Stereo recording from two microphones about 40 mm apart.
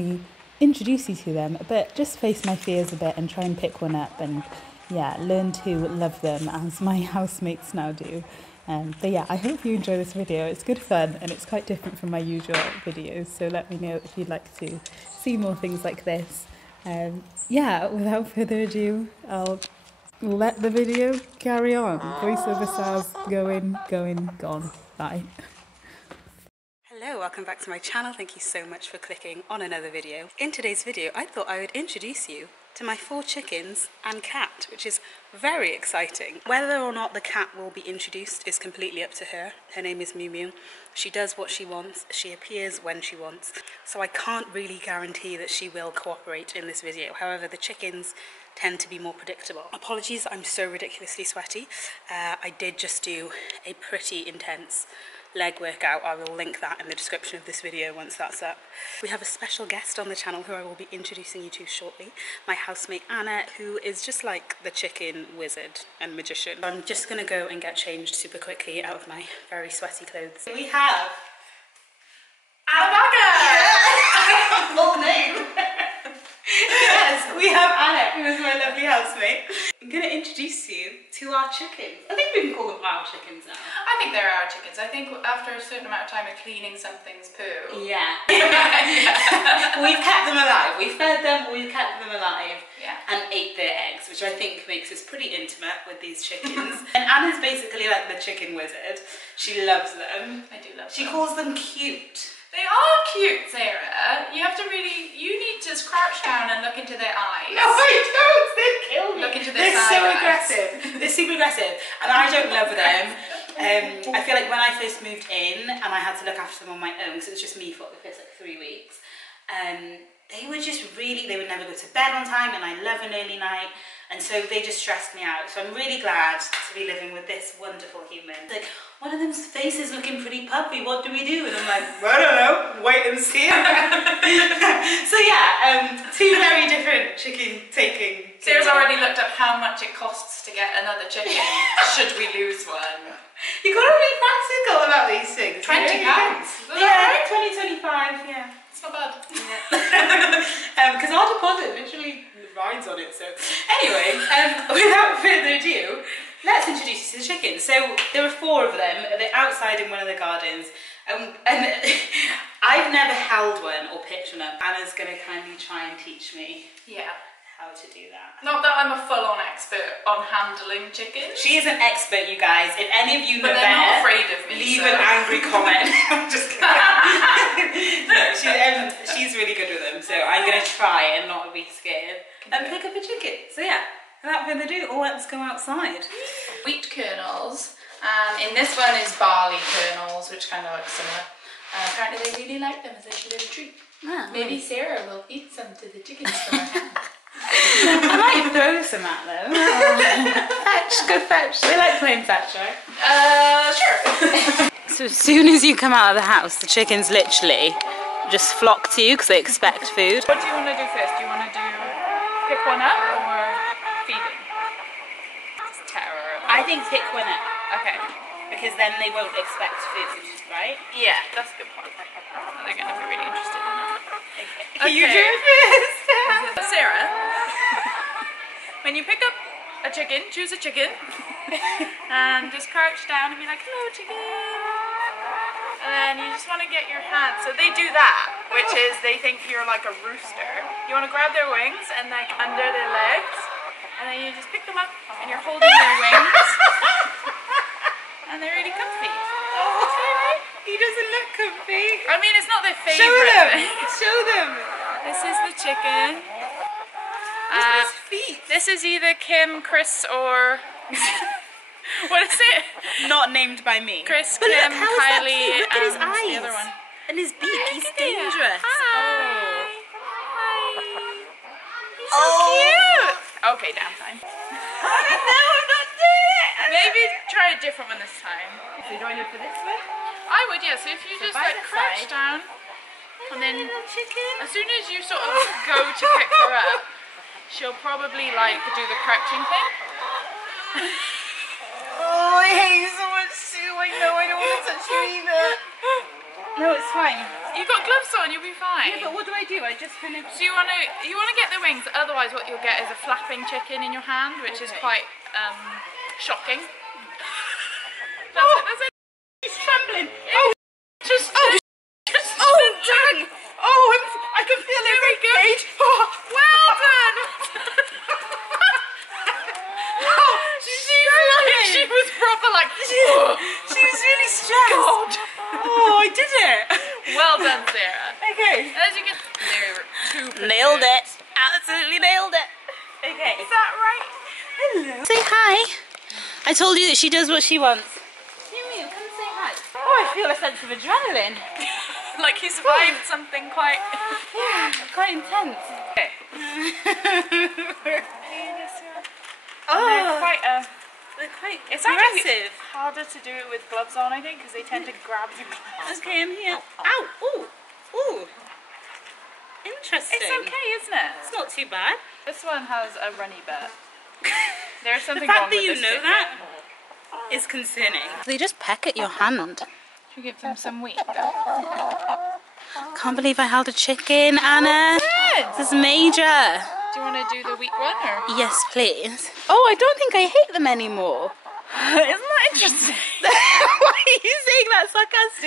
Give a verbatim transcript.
introduce you to them, but just face my fears a bit and try and pick one up and yeah, learn to love them as my housemates now do. Um, but yeah, I hope you enjoy this video. It's good fun and it's quite different from my usual videos, so let me know if you'd like to see more things like this. Um, yeah, without further ado, I'll let the video carry on. Voiceover stars going, going, gone. Bye. Hello, welcome back to my channel. Thank you so much for clicking on another video. In today's video, I thought I would introduce you to my four chickens and cat, which is very exciting. Whether or not the cat will be introduced is completely up to her. Her name is Mew Mew. She does what she wants. She appears when she wants. So I can't really guarantee that she will cooperate in this video. However, the chickens tend to be more predictable. Apologies, I'm so ridiculously sweaty. Uh, I did just do a pretty intense leg workout. I will link that in the description of this video once that's up. We have a special guest on the channel who I will be introducing you to shortly. My housemate Anna, who is just like the chicken wizard and magician. I'm just gonna go and get changed super quickly out of my very sweaty clothes. We have Anna! Yeah. Full name! Yes, we have Anna, who is my lovely housemate. I'm going to introduce you to our chickens. I think we can call them our chickens now. I think they're our chickens. I think after a certain amount of time of cleaning something's poo. Yeah. Yeah. We've kept them alive. We fed them, we've kept them alive. Yeah. And ate their eggs, which I think makes us pretty intimate with these chickens. And Anna's basically like the chicken wizard. She loves them. I do love she them. She calls them cute. They are cute, Sarah. You have to really, you need to crouch down and look into their eyes. No, I don't. They kill me. Look into their eyes. They're so aggressive. They're super aggressive. And I don't love them. Um, I feel like when I first moved in and I had to look after them on my own, because it was just me for the first like three weeks, um, they were just really, they would never go to bed on time, and I love an early night. And so they just stressed me out. So I'm really glad to be living with this wonderful human. Like, one of them's face is looking pretty puppy. What do we do? And I'm like, I don't know. Wait and see. So yeah, um, two very different chicken taking. Sarah's already looked up how much it costs to get another chicken. Should we lose one? You gotta be practical about these things. Twenty pounds. Yeah, right? twenty, twenty-five. Yeah, it's not bad. Yeah. Because um, our deposit literally rides on it. So anyway, um, without further ado, let's introduce you to the chickens. So there are four of them. They're outside in one of the gardens, um, and I've never held one or picked one up. Anna's gonna kindly try and teach me. Yeah. How to do that. Not that I'm a full-on expert on handling chickens. She is an expert, you guys. If any of you know better, not afraid of me, leave so. an angry comment. I'm just kidding. No, she, um, she's really good with them, so I'm gonna try and not be scared and pick up a chicken. So yeah, without further ado, oh, let's go outside. Wheat kernels, and in this one is barley kernels, which kind of look similar. Uh, apparently they really like them as they should have a treat. Ah, Maybe nice. Sarah will eat some today. Tickets for my hand. I might throw some at them. Fetch, go fetch. They like playing fetch, right? Uh, sure. So as soon as you come out of the house, the chickens literally just flock to you because they expect food. What do you want to do first? Do you want to do pick one up or feeding? It's terror. I think pick one up. Okay. Because then they won't expect food, right? Yeah, that's a good point. They're going to be really interested in that. Okay. Okay. You do it first. Sarah, when you pick up a chicken, choose a chicken and just crouch down and be like, hello chicken. And then you just want to get your hand. So they do that, which is they think you're like a rooster. You want to grab their wings and like under their legs, and then you just pick them up and you're holding their wings. And they're really comfy. Oh, he doesn't look comfy. I mean, it's not their favourite. Show them. Show them. This is the chicken. Uh, his feet. This is either Kim, Chris, or what is it? Not named by me. Chris, but Kim, look, Kylie, look at his and eyes. The other one. And his beak. Oh, he's dangerous. Hi. Oh. Hi. He's so oh. cute. Okay, downtime. Oh, no, I'm not doing it. Maybe try a different one this time. So do I look for this one? I would, yeah. So if you so just like crouch down, and then as soon as you sort of go to pick her up, she'll probably like do the crouching thing. Oh, I hate you so much, Sue. I know I don't want to touch you either. No, it's fine. You've got gloves on, you'll be fine. Yeah, but what do I do? I just kind of... So you want to you want to get the wings, otherwise what you'll get is a flapping chicken in your hand, which okay. is quite um, shocking. That's oh, it, that's it. He's trembling. Oh, just... Oh, just, oh, dang. Oh, I'm, I can feel it. Very good. Oh. Well done. Oh, she's like, she was proper like... She, she was really stressed. God. Oh, I did it! Well done, Sarah. Okay. As you can see, nailed it. Absolutely nailed it. Okay. Is that right? Hello. Say hi. I told you that she does what she wants. Mew, come say hi. Oh, I feel a sense of adrenaline. Like you survived oh. something quite... yeah, quite intense. Okay. Oh, they're quite a... They're quite it's aggressive. Actually harder to do it with gloves on, I think, because they tend to grab your gloves. Okay, I'm here. Ow! Ooh! Ooh! Interesting. It's okay, isn't it? It's not too bad. This one has a runny butt. There's something the fact wrong that with you know chicken. That is concerning. They just peck at your hand. Should we give them some wheat? Can't believe I held a chicken, Anna. Oh, this is major. Do you want to do the wheat one? Or? Yes, please. Oh, I don't think I hate them anymore. Isn't that interesting? Why are you saying that sarcastically?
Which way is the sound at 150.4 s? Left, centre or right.
Centre.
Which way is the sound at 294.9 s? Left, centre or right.
Centre.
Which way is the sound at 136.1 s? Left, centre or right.
Centre.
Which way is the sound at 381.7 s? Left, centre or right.
Left.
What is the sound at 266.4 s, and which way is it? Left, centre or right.
A woman's voice, centre.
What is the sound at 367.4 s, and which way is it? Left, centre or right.
Speech, right.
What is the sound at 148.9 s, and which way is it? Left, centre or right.
A woman's voice, centre.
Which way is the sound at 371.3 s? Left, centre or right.
Centre.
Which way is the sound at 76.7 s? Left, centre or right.
Centre.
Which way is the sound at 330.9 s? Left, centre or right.
Right.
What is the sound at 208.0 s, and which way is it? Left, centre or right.
Vehicle, centre.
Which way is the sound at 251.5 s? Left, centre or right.
Right.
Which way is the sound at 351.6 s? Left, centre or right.
Centre.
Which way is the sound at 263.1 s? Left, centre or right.
Right.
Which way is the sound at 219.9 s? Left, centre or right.
Centre.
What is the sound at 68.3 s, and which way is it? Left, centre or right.
A woman's voice, centre.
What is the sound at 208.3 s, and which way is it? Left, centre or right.
Speech, centre.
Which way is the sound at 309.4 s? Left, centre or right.
Left.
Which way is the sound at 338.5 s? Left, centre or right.
Right.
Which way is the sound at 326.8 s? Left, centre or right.
Centre.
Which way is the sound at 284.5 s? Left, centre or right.
Centre.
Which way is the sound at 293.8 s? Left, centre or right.
Centre.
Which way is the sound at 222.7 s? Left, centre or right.
Centre.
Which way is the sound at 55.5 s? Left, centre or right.
Centre.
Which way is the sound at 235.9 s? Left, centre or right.
Centre.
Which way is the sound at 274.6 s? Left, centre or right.
Right.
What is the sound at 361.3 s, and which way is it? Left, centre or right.
A woman's voice, centre.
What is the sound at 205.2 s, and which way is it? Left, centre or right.
Speech, centre.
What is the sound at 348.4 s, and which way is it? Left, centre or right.
Female singing, centre.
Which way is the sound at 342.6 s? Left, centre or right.
Right.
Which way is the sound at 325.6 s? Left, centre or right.
Right.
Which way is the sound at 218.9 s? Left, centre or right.
Right.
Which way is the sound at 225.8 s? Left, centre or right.
Right.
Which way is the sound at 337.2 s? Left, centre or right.
Right.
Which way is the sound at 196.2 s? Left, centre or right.
Centre.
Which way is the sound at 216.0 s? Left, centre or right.
Centre.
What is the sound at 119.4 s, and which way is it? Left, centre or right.
A woman's voice, centre.